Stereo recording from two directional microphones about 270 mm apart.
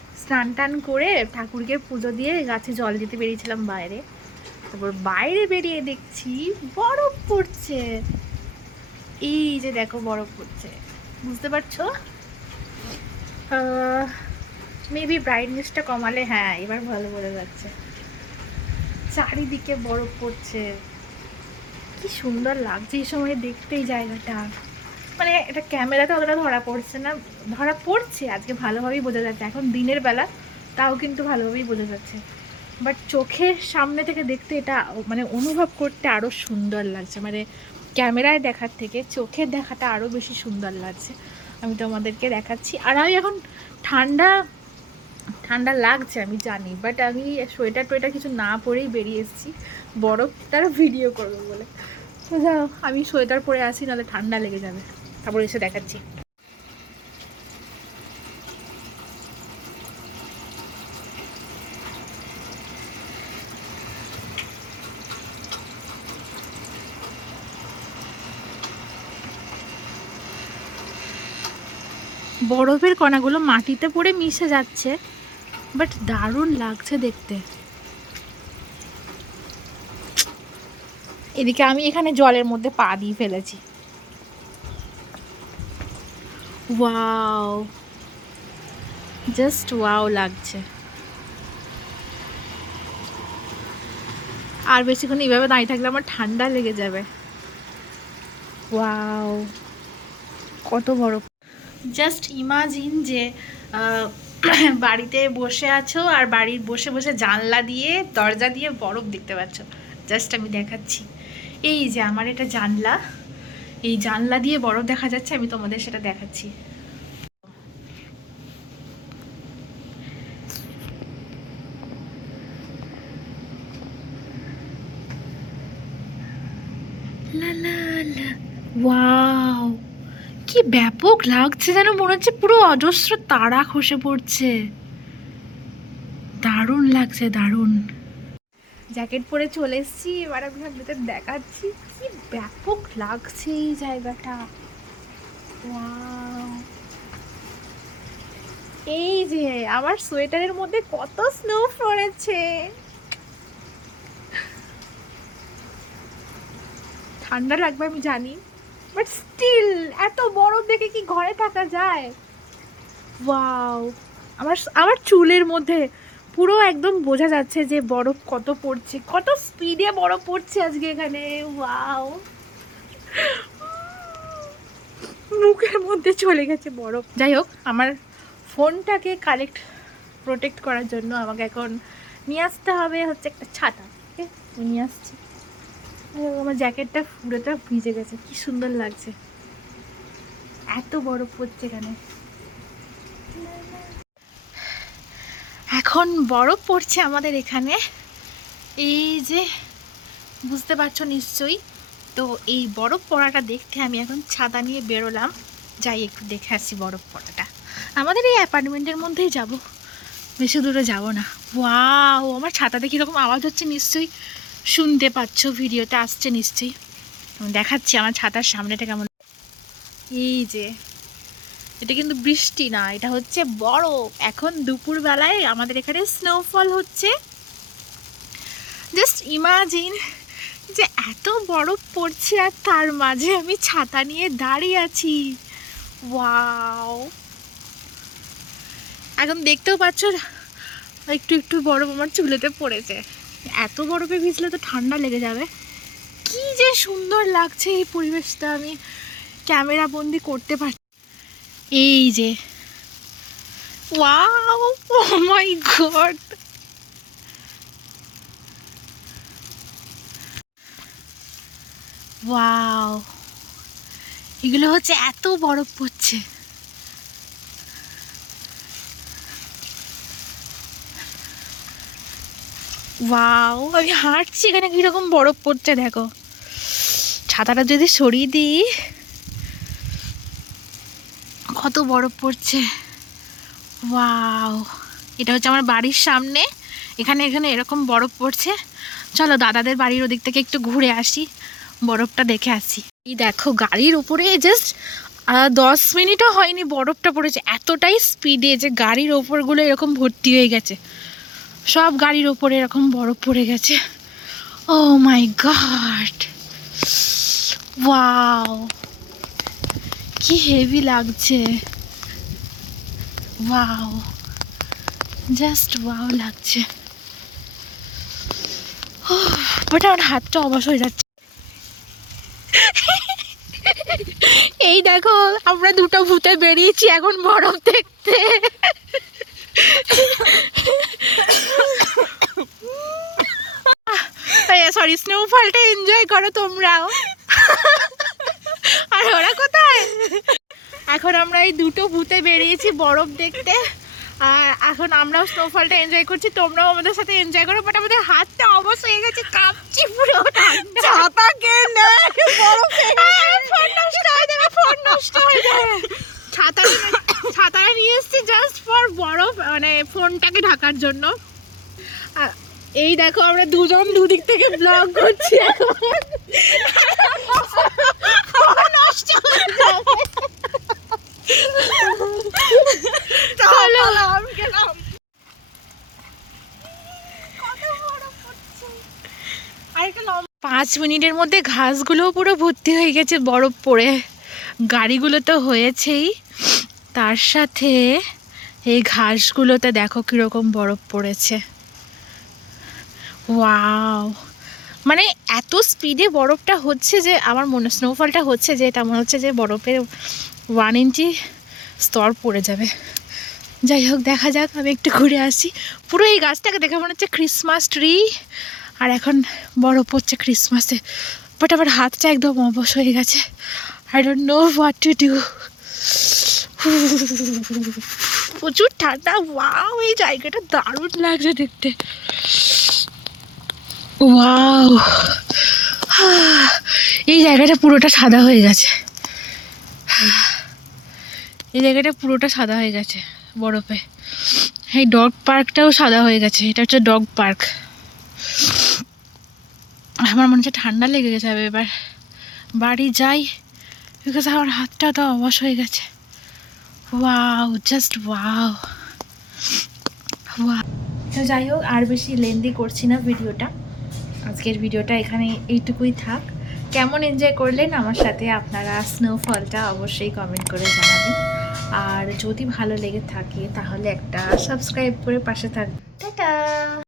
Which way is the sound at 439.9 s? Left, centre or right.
Centre.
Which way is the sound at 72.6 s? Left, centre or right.
Centre.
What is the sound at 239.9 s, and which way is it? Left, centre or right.
Speech, left.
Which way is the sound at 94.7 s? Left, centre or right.
Centre.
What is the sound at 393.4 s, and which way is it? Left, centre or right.
A woman's voice, centre.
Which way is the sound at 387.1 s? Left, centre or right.
Left.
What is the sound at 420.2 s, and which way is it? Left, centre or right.
Speech, centre.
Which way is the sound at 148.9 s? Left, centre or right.
Centre.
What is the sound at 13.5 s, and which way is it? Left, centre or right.
Speech, centre.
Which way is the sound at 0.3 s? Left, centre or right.
Centre.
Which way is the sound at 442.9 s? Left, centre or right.
Centre.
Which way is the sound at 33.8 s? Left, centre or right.
Centre.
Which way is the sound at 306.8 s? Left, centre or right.
Centre.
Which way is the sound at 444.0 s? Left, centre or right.
Centre.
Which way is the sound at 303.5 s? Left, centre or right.
Centre.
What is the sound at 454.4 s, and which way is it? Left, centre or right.
A woman's voice, centre.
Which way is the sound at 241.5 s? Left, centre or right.
Left.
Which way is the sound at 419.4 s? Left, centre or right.
Centre.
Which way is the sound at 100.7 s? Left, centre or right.
Centre.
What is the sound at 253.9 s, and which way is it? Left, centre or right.
Speech, centre.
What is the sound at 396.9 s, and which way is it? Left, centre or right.
Speech, centre.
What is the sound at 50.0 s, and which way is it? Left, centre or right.
Speech, centre.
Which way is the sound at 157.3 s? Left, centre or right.
Centre.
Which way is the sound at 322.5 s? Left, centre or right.
Centre.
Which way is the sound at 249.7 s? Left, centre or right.
Centre.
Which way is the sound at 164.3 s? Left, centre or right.
Centre.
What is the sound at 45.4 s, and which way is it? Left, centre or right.
Speech, centre.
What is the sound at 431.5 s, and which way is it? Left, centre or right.
Speech, centre.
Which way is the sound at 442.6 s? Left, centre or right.
Left.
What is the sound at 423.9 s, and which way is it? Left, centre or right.
Speech, centre.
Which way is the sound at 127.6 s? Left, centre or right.
Left.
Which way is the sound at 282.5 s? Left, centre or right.
Centre.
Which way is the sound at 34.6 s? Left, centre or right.
Centre.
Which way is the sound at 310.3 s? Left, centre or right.
Centre.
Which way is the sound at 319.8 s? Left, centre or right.
Centre.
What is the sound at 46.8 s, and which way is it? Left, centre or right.
Speech, centre.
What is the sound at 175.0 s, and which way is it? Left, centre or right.
Speech, centre.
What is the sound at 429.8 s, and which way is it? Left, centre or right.
Gasp, centre.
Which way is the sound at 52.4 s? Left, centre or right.
Centre.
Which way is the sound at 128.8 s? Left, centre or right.
Left.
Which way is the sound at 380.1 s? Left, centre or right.
Centre.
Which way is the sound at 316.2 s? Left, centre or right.
Centre.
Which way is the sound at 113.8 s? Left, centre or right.
Centre.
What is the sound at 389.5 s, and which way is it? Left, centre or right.
Speech, left.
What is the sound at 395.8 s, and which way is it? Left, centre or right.
Speech, left.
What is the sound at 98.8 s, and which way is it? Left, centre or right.
Speech, centre.